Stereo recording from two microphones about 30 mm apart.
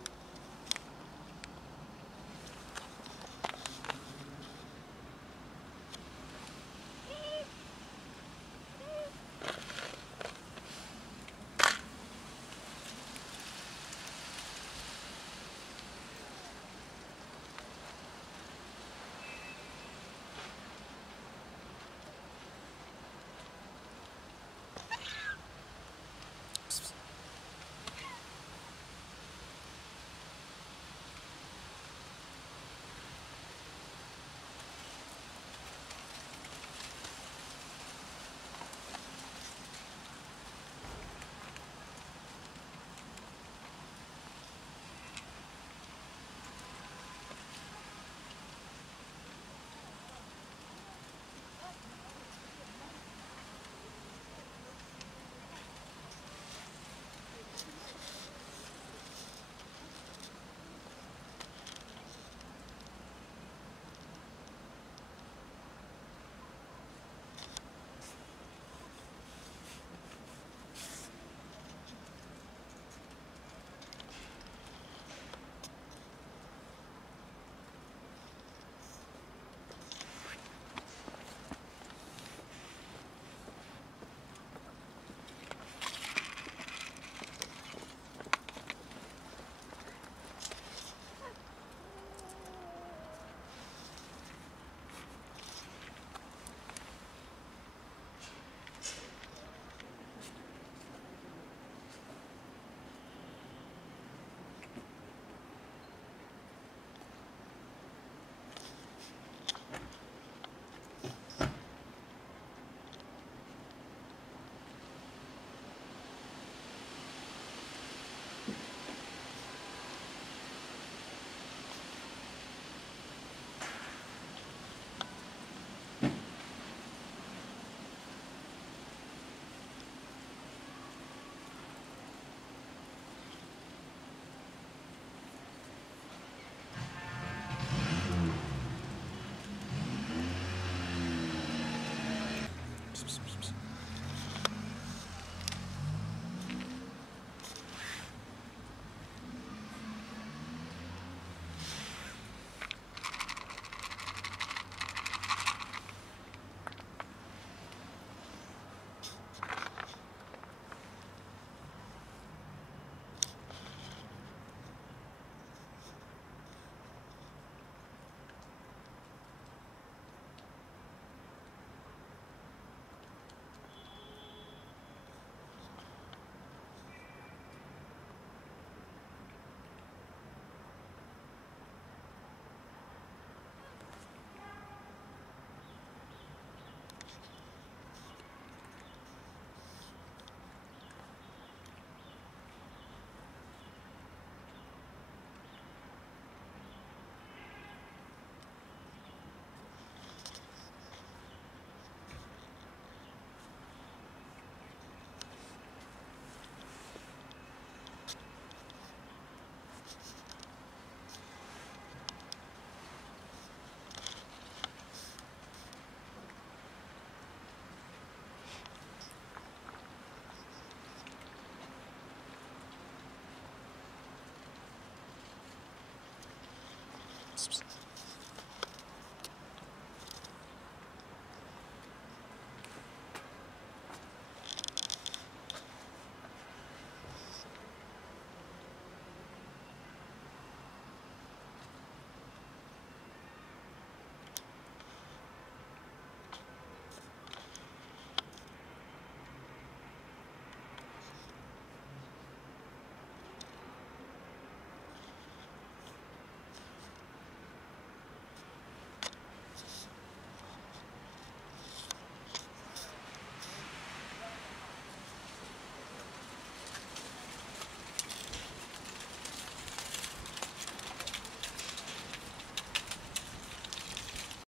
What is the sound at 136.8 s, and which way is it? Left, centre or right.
Music, centre.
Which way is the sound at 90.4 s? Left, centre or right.
Centre.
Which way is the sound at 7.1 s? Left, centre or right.
Centre.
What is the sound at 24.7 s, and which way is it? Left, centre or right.
Cat, centre.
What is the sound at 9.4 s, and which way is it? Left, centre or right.
Biting, centre.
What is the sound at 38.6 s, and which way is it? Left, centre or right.
Clip-clop, centre.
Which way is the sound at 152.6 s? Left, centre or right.
Centre.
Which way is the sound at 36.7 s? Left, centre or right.
Centre.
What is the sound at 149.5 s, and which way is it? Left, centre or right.
Vehicle, centre.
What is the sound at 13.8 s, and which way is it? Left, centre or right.
Rain, centre.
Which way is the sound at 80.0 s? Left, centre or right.
Centre.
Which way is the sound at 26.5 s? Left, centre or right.
Centre.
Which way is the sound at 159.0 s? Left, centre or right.
Centre.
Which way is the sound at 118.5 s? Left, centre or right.
Centre.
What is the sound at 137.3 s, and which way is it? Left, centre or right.
Music, centre.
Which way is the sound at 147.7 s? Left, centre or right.
Centre.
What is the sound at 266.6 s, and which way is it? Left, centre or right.
Rain, centre.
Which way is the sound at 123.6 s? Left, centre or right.
Centre.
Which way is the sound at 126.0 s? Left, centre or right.
Centre.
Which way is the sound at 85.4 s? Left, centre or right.
Centre.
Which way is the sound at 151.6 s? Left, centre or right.
Centre.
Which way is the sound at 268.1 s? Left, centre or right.
Centre.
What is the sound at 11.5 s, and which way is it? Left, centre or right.
Crushing, centre.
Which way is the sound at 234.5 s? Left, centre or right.
Centre.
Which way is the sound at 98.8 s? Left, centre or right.
Centre.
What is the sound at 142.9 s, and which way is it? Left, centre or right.
Vehicle, centre.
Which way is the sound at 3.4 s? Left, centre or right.
Centre.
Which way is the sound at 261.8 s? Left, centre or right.
Centre.